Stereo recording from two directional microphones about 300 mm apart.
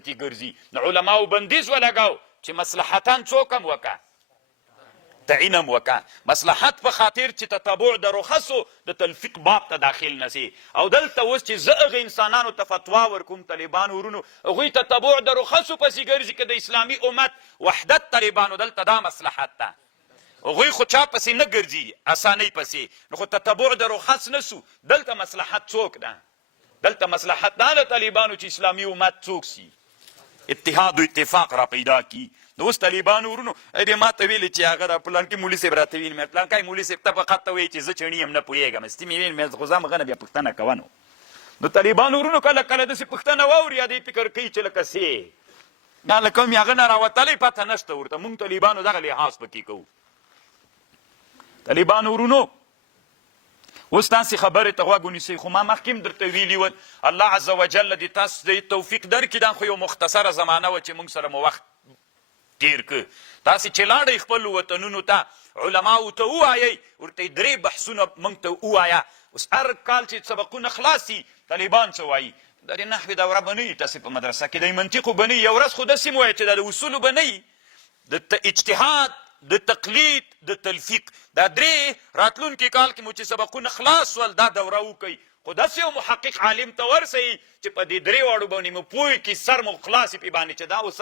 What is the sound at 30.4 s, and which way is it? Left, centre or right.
A man's voice, centre.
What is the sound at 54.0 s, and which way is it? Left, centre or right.
A man's voice, centre.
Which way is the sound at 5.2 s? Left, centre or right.
Centre.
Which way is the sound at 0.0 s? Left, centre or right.
Centre.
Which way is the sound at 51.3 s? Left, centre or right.
Centre.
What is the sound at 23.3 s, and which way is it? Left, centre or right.
A man's voice, centre.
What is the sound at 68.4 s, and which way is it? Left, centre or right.
A man's voice, centre.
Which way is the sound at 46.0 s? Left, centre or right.
Centre.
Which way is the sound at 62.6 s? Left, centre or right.
Centre.